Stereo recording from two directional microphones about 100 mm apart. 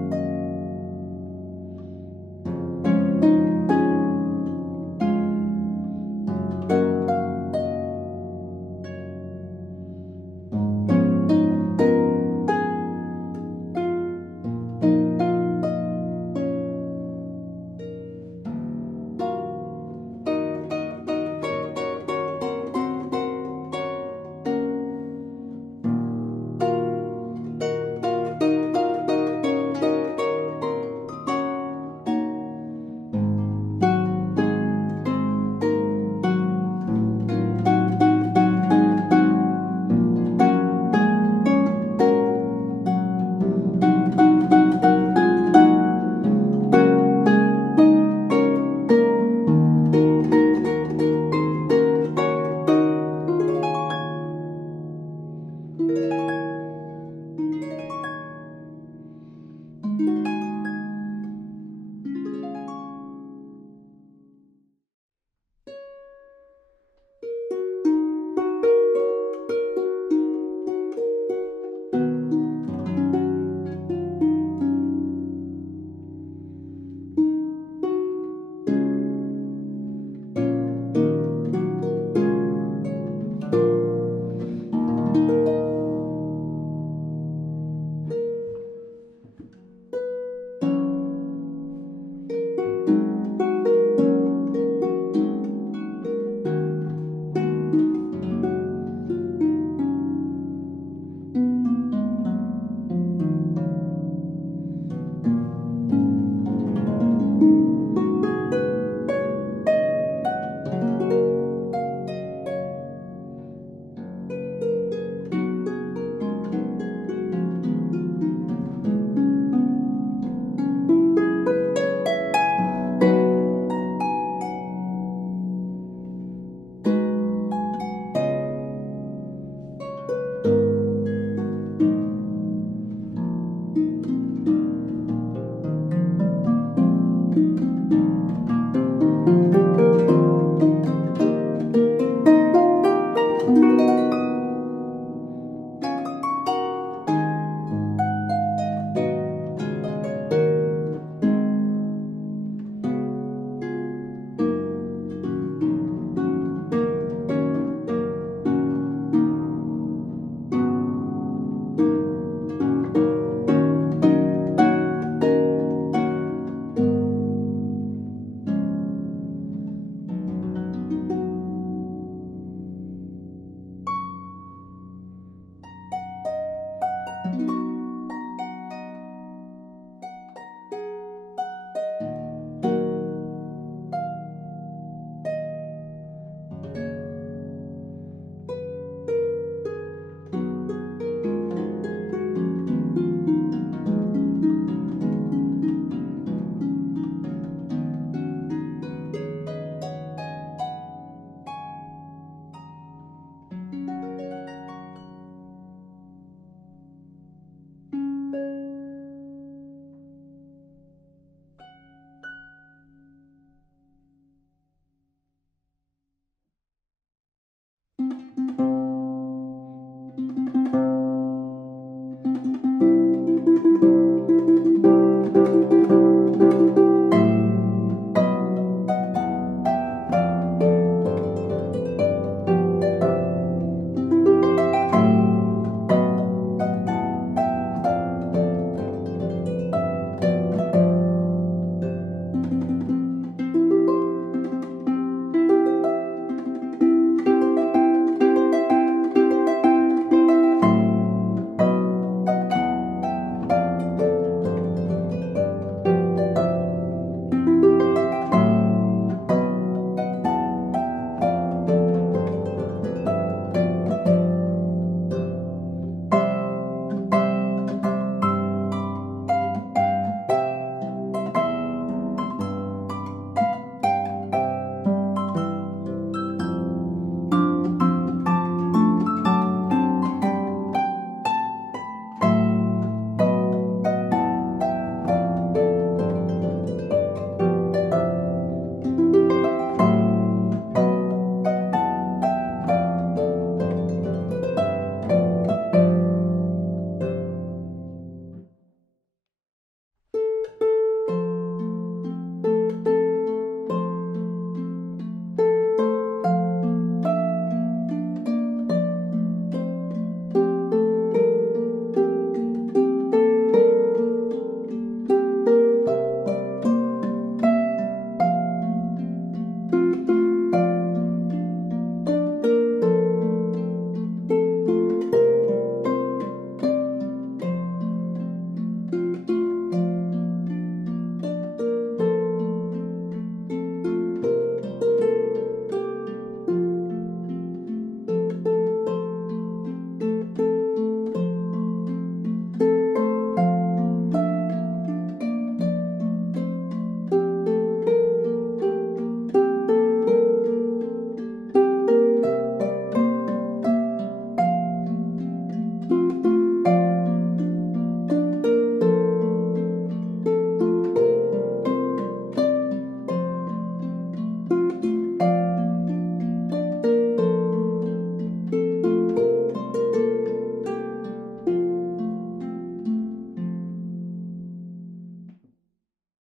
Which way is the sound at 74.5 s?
20° right (ahead or behind).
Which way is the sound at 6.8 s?
5° left (ahead or behind).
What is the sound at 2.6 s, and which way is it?
Harp, 20° right (ahead or behind).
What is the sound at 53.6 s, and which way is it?
Harp, centre (ahead or behind).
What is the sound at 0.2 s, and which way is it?
Harp, 15° left (ahead or behind).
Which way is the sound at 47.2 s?
5° left (ahead or behind).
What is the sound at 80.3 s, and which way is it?
Harp, 10° right (ahead or behind).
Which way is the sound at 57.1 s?
Centre (ahead or behind).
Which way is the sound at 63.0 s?
Centre (ahead or behind).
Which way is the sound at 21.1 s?
Centre (ahead or behind).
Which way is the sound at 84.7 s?
Centre (ahead or behind).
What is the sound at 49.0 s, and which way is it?
Music, 5° right (ahead or behind).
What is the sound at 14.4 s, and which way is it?
Music, 5° right (ahead or behind).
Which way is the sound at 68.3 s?
20° right (ahead or behind).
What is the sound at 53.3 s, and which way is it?
Harp, 15° right (ahead or behind).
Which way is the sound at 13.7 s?
15° right (ahead or behind).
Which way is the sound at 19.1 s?
5° right (ahead or behind).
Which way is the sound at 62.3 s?
5° right (ahead or behind).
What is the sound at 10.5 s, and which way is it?
Harp, centre (ahead or behind).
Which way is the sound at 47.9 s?
10° right (ahead or behind).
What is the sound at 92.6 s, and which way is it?
Music, 20° right (ahead or behind).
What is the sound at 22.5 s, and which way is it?
Music, 10° right (ahead or behind).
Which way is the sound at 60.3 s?
10° left (ahead or behind).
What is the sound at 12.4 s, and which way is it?
Harp, 5° left (ahead or behind).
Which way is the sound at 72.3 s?
15° right (ahead or behind).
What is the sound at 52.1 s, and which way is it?
Harp, centre (ahead or behind).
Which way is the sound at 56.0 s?
5° left (ahead or behind).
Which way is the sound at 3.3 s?
Centre (ahead or behind).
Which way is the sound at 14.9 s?
5° right (ahead or behind).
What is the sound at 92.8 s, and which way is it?
Harp, 10° right (ahead or behind).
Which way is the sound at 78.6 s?
15° right (ahead or behind).